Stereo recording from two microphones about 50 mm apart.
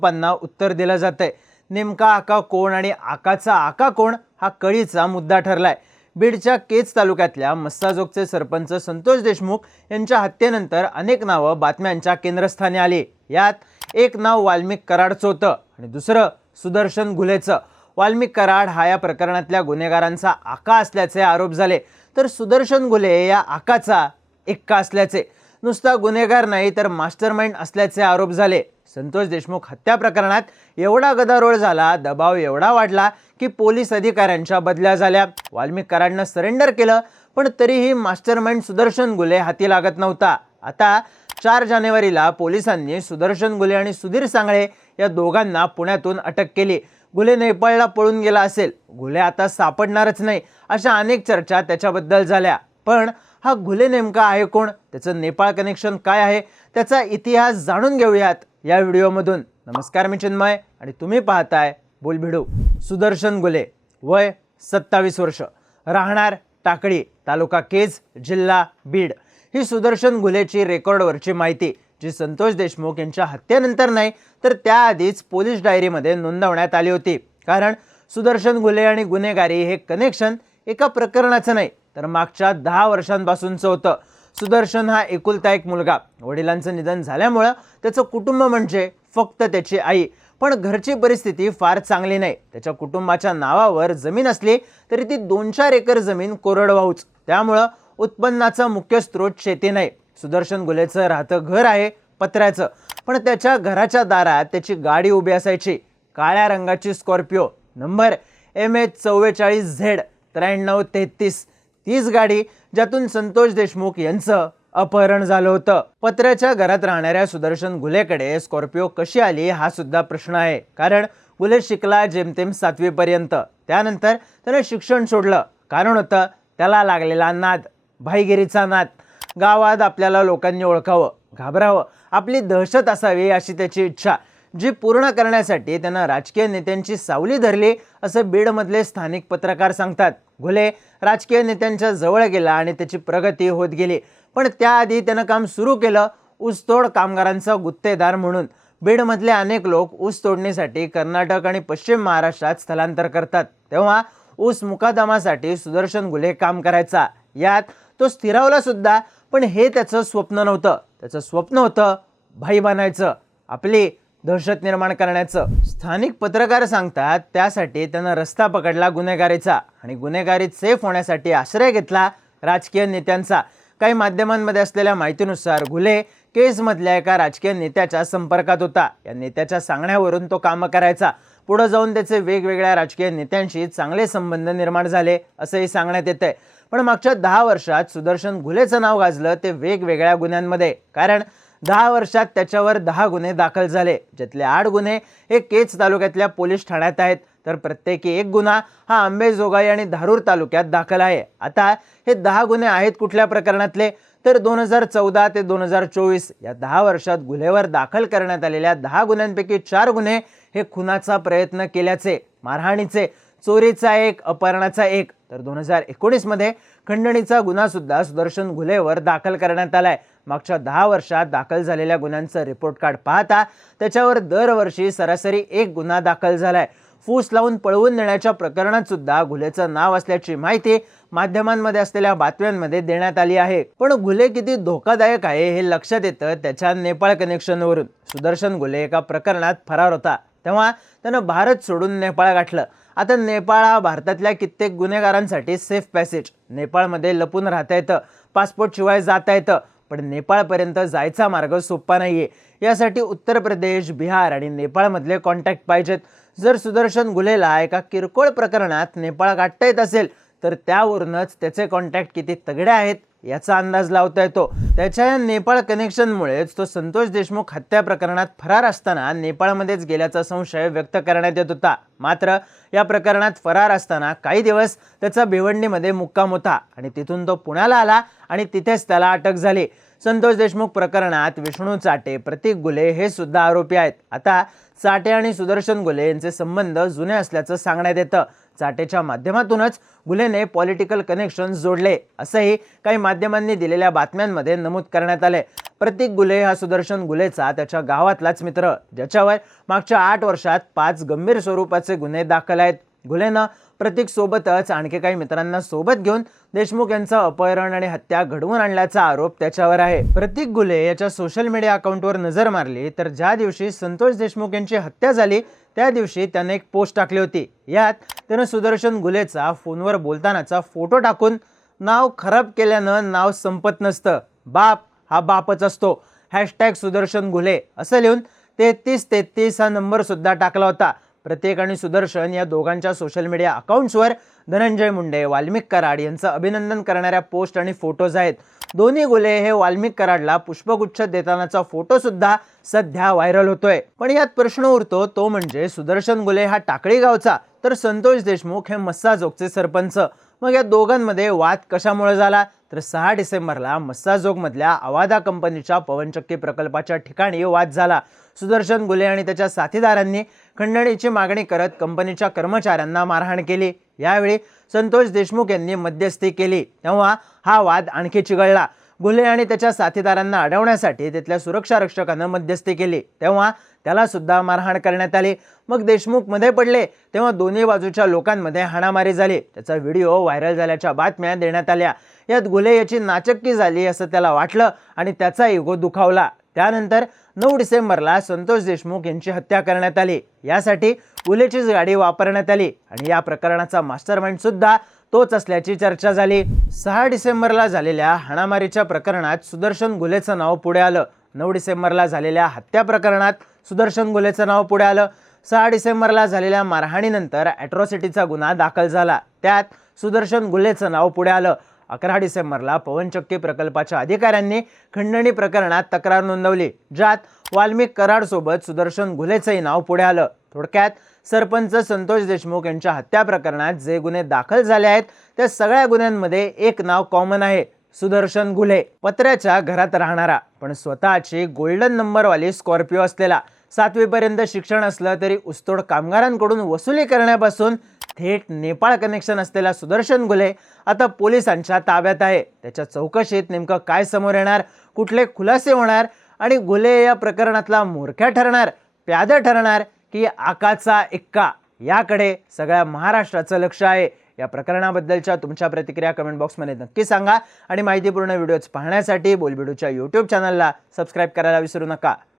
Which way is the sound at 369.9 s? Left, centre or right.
Centre.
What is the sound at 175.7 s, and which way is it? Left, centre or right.
Speech, centre.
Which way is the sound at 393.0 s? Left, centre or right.
Centre.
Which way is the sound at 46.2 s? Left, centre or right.
Centre.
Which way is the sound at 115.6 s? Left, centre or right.
Centre.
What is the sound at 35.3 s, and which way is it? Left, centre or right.
Speech, centre.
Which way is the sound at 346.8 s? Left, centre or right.
Centre.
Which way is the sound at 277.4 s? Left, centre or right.
Centre.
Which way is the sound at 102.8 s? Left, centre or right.
Centre.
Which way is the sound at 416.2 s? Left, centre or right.
Centre.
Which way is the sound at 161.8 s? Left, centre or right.
Centre.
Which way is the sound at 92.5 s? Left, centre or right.
Centre.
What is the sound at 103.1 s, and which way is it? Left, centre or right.
Speech, centre.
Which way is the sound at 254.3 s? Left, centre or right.
Centre.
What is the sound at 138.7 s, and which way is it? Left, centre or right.
Speech, centre.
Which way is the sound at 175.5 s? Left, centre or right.
Centre.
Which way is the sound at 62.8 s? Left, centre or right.
Centre.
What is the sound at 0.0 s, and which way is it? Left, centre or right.
Speech, centre.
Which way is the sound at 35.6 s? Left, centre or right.
Centre.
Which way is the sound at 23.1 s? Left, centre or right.
Centre.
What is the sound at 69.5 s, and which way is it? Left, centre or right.
Speech, centre.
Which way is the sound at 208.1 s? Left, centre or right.
Centre.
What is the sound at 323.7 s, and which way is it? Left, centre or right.
Speech, centre.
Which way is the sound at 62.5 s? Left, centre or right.
Centre.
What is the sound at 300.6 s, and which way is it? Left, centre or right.
Speech, centre.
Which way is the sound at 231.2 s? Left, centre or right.
Centre.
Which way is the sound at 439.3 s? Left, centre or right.
Centre.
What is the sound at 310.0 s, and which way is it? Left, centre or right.
Speech, centre.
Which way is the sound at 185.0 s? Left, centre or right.
Centre.